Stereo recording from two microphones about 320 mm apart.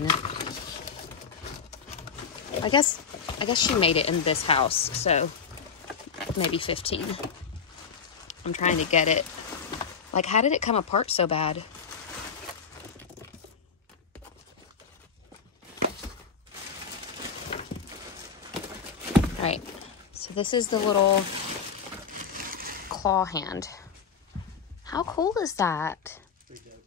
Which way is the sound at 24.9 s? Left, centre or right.
Centre.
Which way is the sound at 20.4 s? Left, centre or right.
Centre.